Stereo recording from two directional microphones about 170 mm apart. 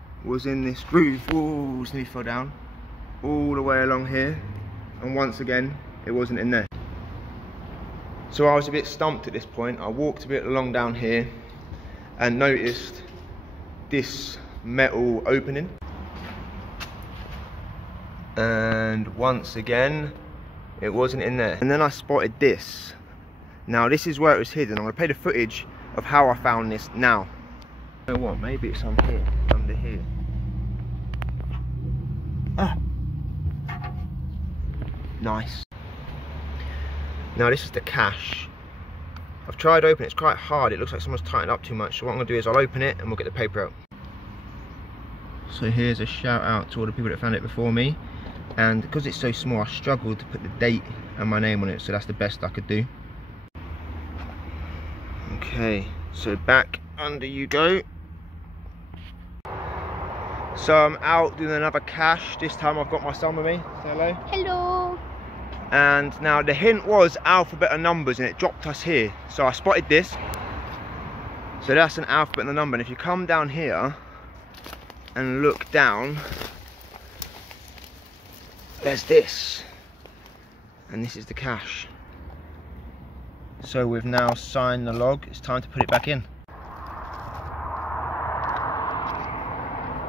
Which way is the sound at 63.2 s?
35° left (ahead or behind).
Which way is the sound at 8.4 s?
5° right (ahead or behind).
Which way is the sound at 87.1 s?
Centre (ahead or behind).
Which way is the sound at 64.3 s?
20° right (ahead or behind).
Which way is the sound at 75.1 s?
Centre (ahead or behind).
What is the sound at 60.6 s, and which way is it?
Speech, 5° right (ahead or behind).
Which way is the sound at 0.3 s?
Centre (ahead or behind).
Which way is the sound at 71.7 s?
5° right (ahead or behind).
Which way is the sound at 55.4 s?
Centre (ahead or behind).